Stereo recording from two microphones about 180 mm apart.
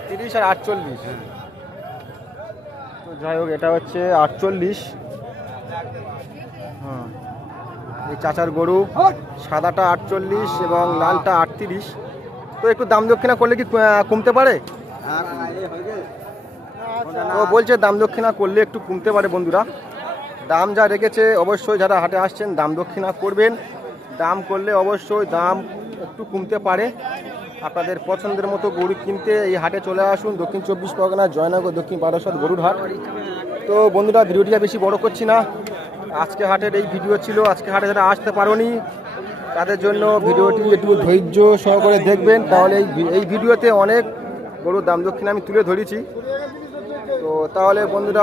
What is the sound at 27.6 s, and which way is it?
A man's voice, centre (ahead or behind).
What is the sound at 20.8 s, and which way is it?
Speech, 20° right (ahead or behind).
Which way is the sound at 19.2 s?
Centre (ahead or behind).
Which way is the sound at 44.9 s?
10° right (ahead or behind).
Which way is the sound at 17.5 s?
25° right (ahead or behind).